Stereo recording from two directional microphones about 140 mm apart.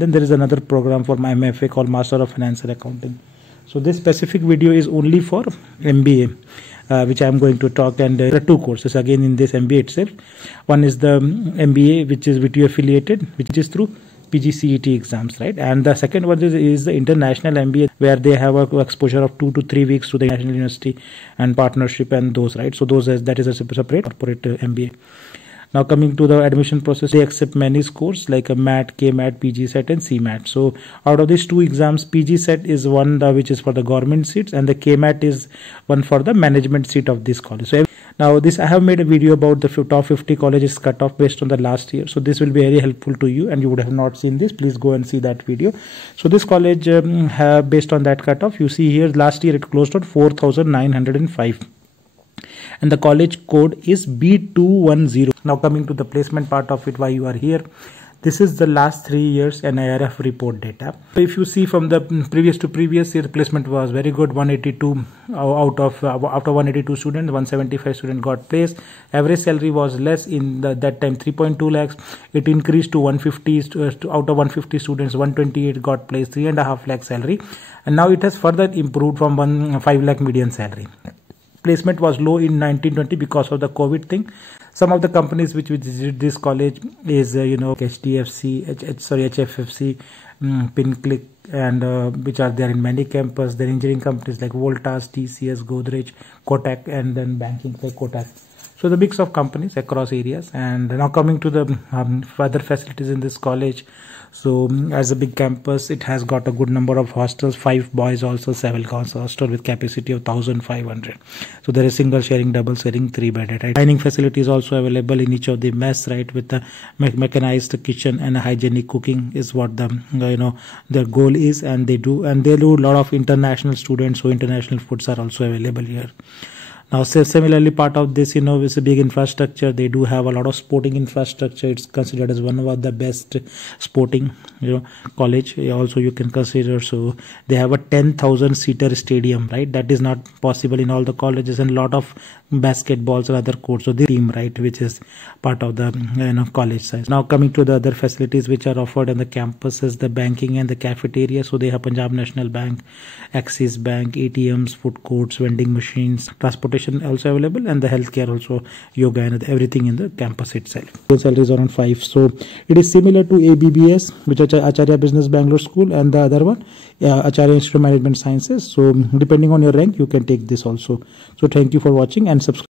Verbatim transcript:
Then there is another program for my M F A called Master of Financial Accounting. So this specific video is only for M B A, uh, which I am going to talk, and uh, there are two courses again in this M B A itself. One is the M B A which is V T U affiliated, which is through P G C E T exams, right? And the second one is, is the international M B A, where they have a exposure of two to three weeks to the national university and partnership and those, right? So those is, that is a separate corporate uh, M B A. Now coming to the admission process, they accept many scores like a M A T, K M A T, P G C E T and C M A T. So out of these two exams, P G C E T is one uh, which is for the government seats, and the K M A T is one for the management seat of this college. So now this I have made a video about the top fifty colleges cut off based on the last year. So this will be very helpful to you, and you would have not seen this, please go and see that video. So this college um, have based on that cutoff, you see here last year it closed on four thousand nine hundred five. And the college code is B two one zero. Now coming to the placement part of it, why you are here. This is the last three years N I R F report data. So if you see from the previous to previous year, the placement was very good. one eighty-two out of uh, out of one eighty-two students, one seventy-five students got placed. Average salary was less in the, that time, three point two lakhs. It increased to one fifty. Uh, to, out of one fifty students, one twenty-eight got placed, three and a half lakh salary. And now it has further improved from one five lakh median salary. Placement was low in nineteen twenty because of the COVID thing. Some of the companies which visited this college is uh, you know H D F C, H, H, sorry H F F C, um, PinClick, and uh, which are there in many campuses. Then engineering companies like Voltas, T C S, Godrej, Kotak, and then banking like Kotak. So the mix of companies across areas. And now coming to the um, further facilities in this college. So um, as a big campus, it has got a good number of hostels, five boys also, seven girls hostel with capacity of one thousand five hundred. So there is single sharing, double sharing, three bedded. Right? Dining facilities also available in each of the mess, right? With the me mechanized kitchen and hygienic cooking is what the you know their goal is, and they do and they do a lot of international students, so international foods are also available here. Now, similarly, part of this, you know, is a big infrastructure. They do have a lot of sporting infrastructure. It's considered as one of the best sporting, you know, college. Also, you can consider. So they have a ten thousand seater stadium, right? That is not possible in all the colleges, and a lot of basketballs and other courts. So the team, right, which is part of the you know college size. Now coming to the other facilities which are offered on the campus is the banking and the cafeteria. So they have Punjab National Bank, Axis Bank, A T Ms, food courts, vending machines, transportation also available, and the healthcare also, yoga and everything in the campus itself. The salary is around five. So it is similar to A B B S, which is Acharya Business Bangalore School, and the other one uh, Acharya Institute of Management Sciences. So depending on your rank, you can take this also. So thank you for watching and subscribe.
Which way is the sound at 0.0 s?
20° left (ahead or behind).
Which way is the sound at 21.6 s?
15° left (ahead or behind).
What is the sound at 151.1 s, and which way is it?
Speech, 10° left (ahead or behind).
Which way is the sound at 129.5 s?
15° left (ahead or behind).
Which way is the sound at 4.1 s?
15° left (ahead or behind).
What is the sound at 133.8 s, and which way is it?
Speech, 10° left (ahead or behind).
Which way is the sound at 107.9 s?
5° left (ahead or behind).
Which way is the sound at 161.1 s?
35° left (ahead or behind).